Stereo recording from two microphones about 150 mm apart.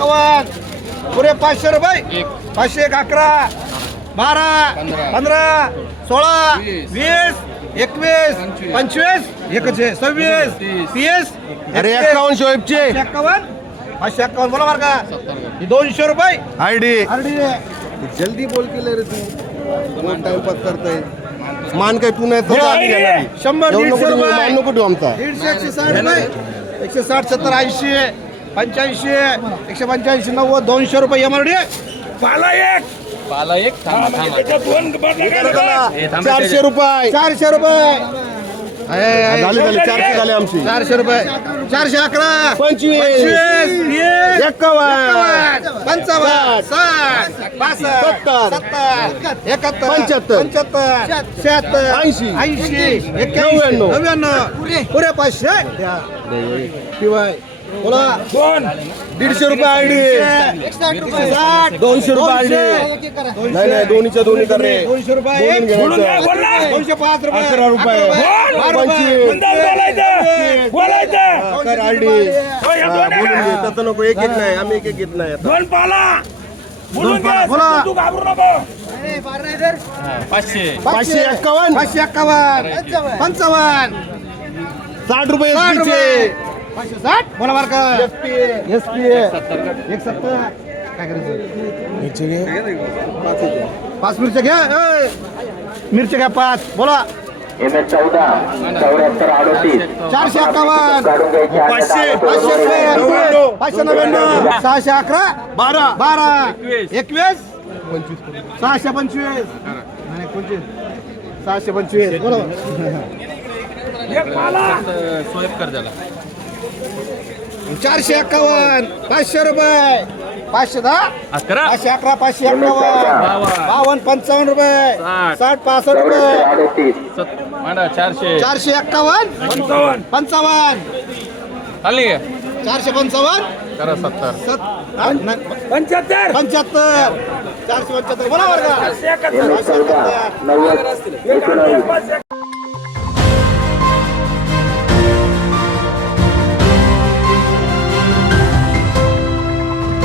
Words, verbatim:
पुरे पाचशे रुपये पाचशे एक अकरा बारा पंधरा सोळा वीस एकवीस पंचवीस एकशे सव्वीस तीस अरे एक्कावन्न शोएबचे एक्कावन्न पाचशे एक्कावन्न बोला बरं का दोनशे रुपये आय डी जल्दी बोल केलं रे तू टाइमपास करतोय मान काय तू नाही शंभर दीडशे रुपये मान नको ठेवू आमचा दीडशे एकशे साठ रुपये एकशे साठ सत्तर ऐंशी पंच्याऐंशी एकशे पंच्याऐंशी नव्वद दोनशे रुपये एमआरडी पाला एक पाला एक चारशे रुपये चारशे रुपये झाले झाले चारशे झाले आमची चारशे रुपये चारशे अकरा पंचवीस एक्कावन्न पंचावन्न साठ पासष्ट सत्तर एकाहत्तर पंच्याहत्तर पंच्याहत्तर शहात्तर ऐंशी ऐंशी एक्क्याण्णव नव्याण्णव पुरे पाचशे शिवाय बोला दोन दीडशे रुपये आयडी साठ दोनशे रुपये आयडी नाही नाही दोन्हीच्या दोन्ही कर रे दोनशे रुपये दोनशे पाच रुपये अकरा रुपये पंचवीस आयडी बोलून घे तसं नको एक एक नाही आम्ही एक एक घेत नाही दोन पाला बोला तू घाबरू नको पाचशे पाचशे एक्कावन्न पाचशे एक्कावन्न पंचावन्न साठ रुपये पाचशे साठ बोला बार का एस पी एस पी एक सत्तर काय करायचं पाच मिरच्या घ्या मिरच्या घ्या पाच बोला चौदा चौऱ्याहत्तर अडतीस चारशे अठ्ठावन्न पाचशे पाचशे पाचशे नव्याण्णव सहाशे अकरा बारा बारा एकवीस सहाशे पंचवीस पंचवीस सहाशे पंचवीस बरोबर सोयब कर झाला चारशे एक्कावन्न पाचशे रुपये पाचशे दहा अकरा पाचशे अकरा पाचशे एक्कावन्न बावन्न पंचावन्न रुपये साठ पासष्ट रुपये चारशे चारशे एक्कावन्न पंचावन्न पंचावन्न चारशे पंचावन्न करा सत्तर पंच्याहत्तर पंच्याहत्तर चारशे पंच्याहत्तर बोला वर्ग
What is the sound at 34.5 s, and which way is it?
Speech, 65° left (ahead or behind).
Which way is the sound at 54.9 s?
20° right (ahead or behind).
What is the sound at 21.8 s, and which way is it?
A man's voice, centre (ahead or behind).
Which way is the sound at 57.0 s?
30° right (ahead or behind).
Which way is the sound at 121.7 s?
55° left (ahead or behind).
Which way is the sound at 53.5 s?
35° right (ahead or behind).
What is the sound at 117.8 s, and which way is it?
A man's voice, 90° left.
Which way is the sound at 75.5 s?
70° left (ahead or behind).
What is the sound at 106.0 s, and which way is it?
A man's voice, 20° right (ahead or behind).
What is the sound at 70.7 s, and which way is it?
Speech, 45° left (ahead or behind).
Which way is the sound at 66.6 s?
50° right (ahead or behind).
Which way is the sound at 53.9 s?
5° right (ahead or behind).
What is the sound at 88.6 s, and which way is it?
Speech, 45° right (ahead or behind).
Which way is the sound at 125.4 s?
55° left (ahead or behind).